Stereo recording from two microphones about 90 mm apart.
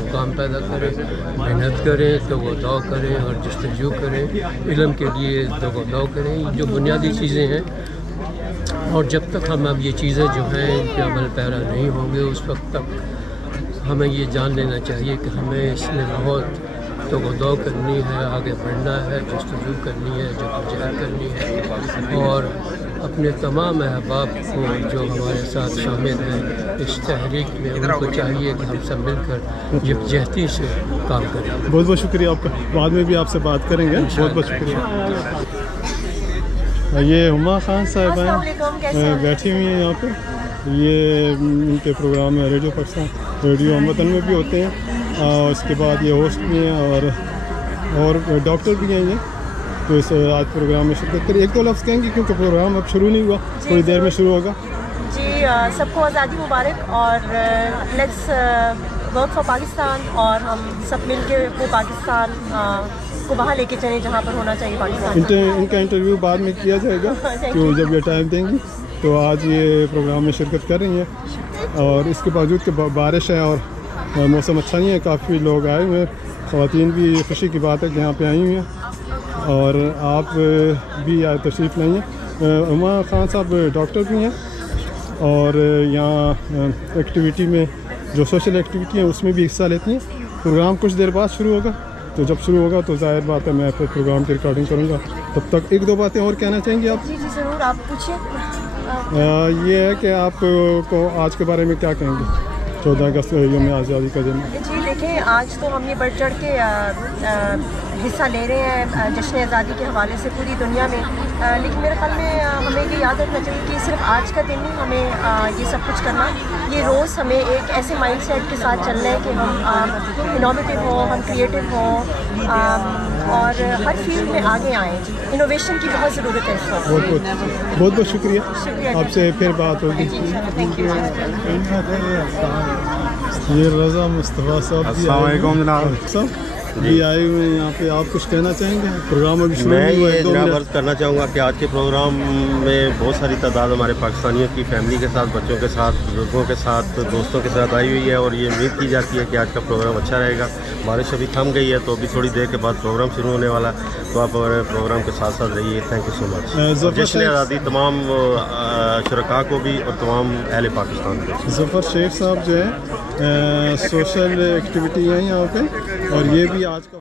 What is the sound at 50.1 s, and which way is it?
Speech, 50° left (ahead or behind).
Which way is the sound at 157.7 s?
5° right (ahead or behind).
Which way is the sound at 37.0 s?
10° right (ahead or behind).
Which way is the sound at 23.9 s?
5° right (ahead or behind).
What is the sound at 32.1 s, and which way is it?
Speech, 25° right (ahead or behind).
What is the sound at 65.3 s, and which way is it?
Speech, 25° right (ahead or behind).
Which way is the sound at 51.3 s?
40° right (ahead or behind).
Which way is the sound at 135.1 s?
25° right (ahead or behind).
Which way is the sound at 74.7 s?
35° right (ahead or behind).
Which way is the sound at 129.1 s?
30° right (ahead or behind).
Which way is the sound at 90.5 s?
30° right (ahead or behind).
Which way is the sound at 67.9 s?
30° right (ahead or behind).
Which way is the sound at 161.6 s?
25° right (ahead or behind).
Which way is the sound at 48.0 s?
30° right (ahead or behind).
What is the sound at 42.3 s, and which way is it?
Speech, 30° right (ahead or behind).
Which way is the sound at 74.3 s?
15° right (ahead or behind).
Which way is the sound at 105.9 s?
15° right (ahead or behind).